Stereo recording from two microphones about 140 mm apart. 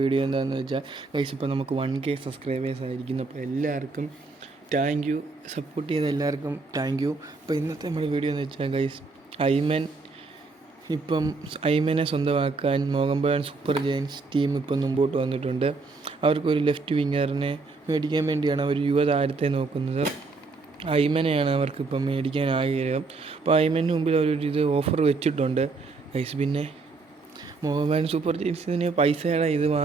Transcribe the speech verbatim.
Video എന്താണെന്ന് വെച്ചാൽ guys ഇപ്പോൾ നമുക്ക് വൺ കെ സബ്സ്ക്രൈബേഴ്സ് ആയിരിക്കുന്നു. അപ്പോൾ എല്ലാവർക്കും താങ്ക് യു, സപ്പോർട്ട് ചെയ്ത എല്ലാവർക്കും താങ്ക് യു. അപ്പോൾ ഇന്നത്തെ നമ്മുടെ വീഡിയോ എന്ന് വെച്ചാൽ ഗൈസ് ഐമൻ ഇപ്പം ഐമനെ സ്വന്തമാക്കാൻ Mohan Bagan super giants team ഇപ്പം മുമ്പോട്ട് വന്നിട്ടുണ്ട്. അവർക്കൊരു ലെഫ്റ്റ് വിങ്ങറിനെ മേടിക്കാൻ വേണ്ടിയാണ് അവർ യുവതാരത്തെ നോക്കുന്നത്. ഐമനെയാണ് അവർക്കിപ്പം മേടിക്കാൻ ആഗ്രഹം. അപ്പോൾ ഐമന് മുമ്പിൽ അവരൊരു ഇത് ഓഫർ വെച്ചിട്ടുണ്ട് ഗൈസ്. പിന്നെ മോഹൻ ബഗാൻ സൂപ്പർ ജയൻസിന് പൈസയുടെ ഇത്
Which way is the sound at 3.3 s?
70° right (ahead or behind).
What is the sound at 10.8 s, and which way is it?
Speech, 30° right (ahead or behind).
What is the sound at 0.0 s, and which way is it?
Speech, 40° right (ahead or behind).